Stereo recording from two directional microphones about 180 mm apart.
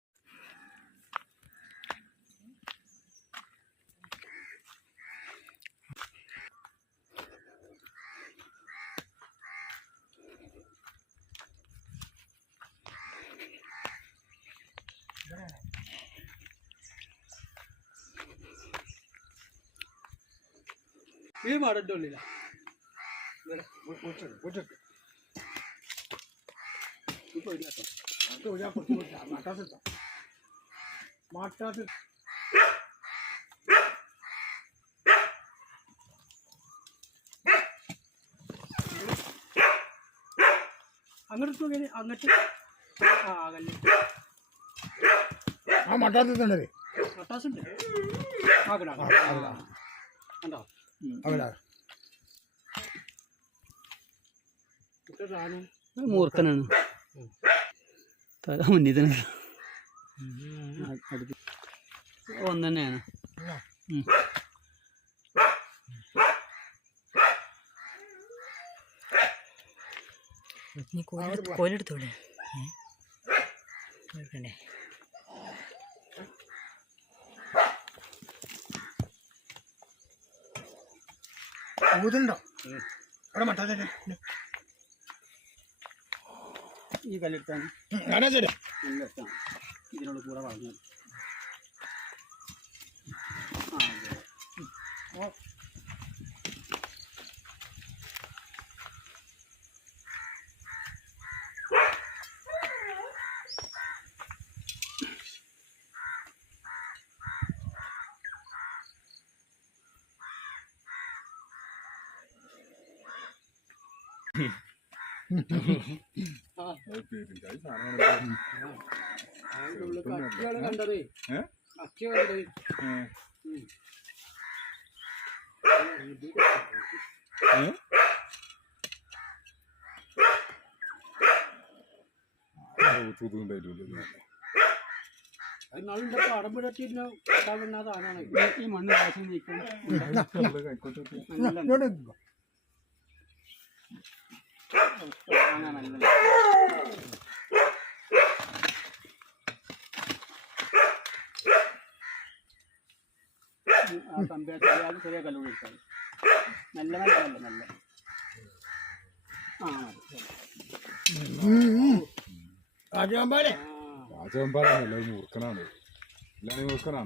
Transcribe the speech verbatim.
ये मारत डोलीला उठ उठ तू तो इधर तो जा पर तू माटा से माटा से अंगड़ तो गए अंगड़ हां आगले हां माटा से रे माटा से आगड़ा आगड़ा अंडा अगला മൂർഖനാണ് തല മുന്നിൽ തന്നെ ഒന്ന് തന്നെയാണ് കോലെടുത്തോളെ എടുക്കണ്ടേ ഊതുണ്ടോ അവിടെ മട്ടാതെ ഈ കല്ലെടുത്താണ് നല്ല രസമാണ് ഇതിനോട് കൂടെ പറഞ്ഞു ഈ മണ്ണ് വാശി നീക്കണം ആ കമ്പിയാൽ ചെറിയ ചെറിയ കല്ലുകൂടി ഇട്ടാൽ നല്ല നല്ല നല്ല നല്ല ആ രാജവമ്പാലേ രാജവമ്പാലല്ല മൂർഖനാണ് എല്ലാവരും മൂർഖനാണ്.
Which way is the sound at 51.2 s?
40° left (ahead or behind).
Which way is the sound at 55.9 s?
35° right (ahead or behind).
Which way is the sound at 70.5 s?
5° right (ahead or behind).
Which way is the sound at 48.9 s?
50° left (ahead or behind).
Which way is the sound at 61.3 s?
5° right (ahead or behind).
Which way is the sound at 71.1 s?
10° right (ahead or behind).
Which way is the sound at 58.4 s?
60° right (ahead or behind).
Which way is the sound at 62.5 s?
25° right (ahead or behind).